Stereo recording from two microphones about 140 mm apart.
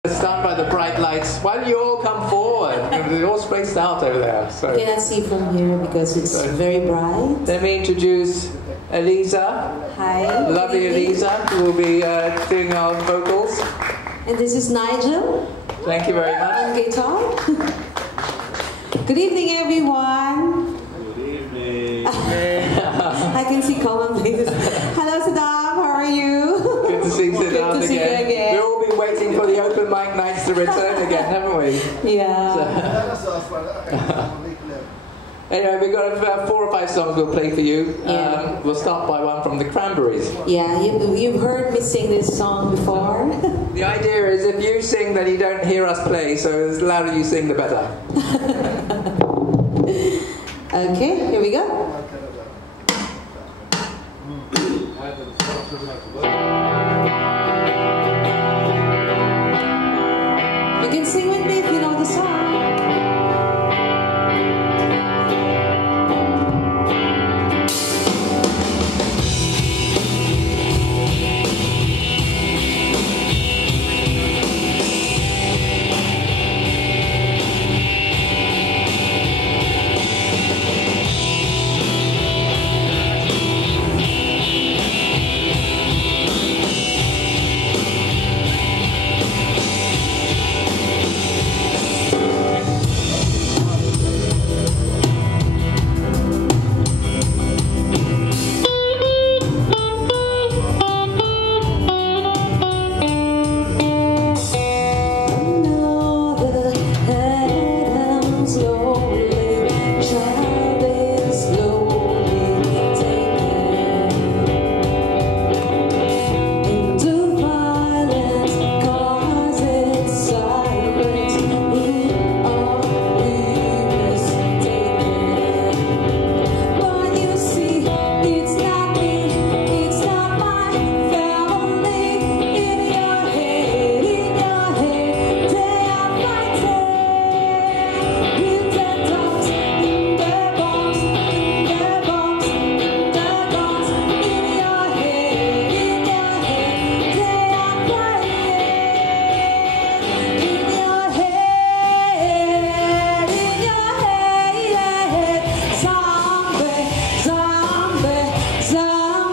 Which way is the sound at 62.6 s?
50° left (ahead or behind).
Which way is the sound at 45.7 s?
45° left (ahead or behind).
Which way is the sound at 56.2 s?
40° left (ahead or behind).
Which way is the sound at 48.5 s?
40° left (ahead or behind).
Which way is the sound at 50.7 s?
40° left (ahead or behind).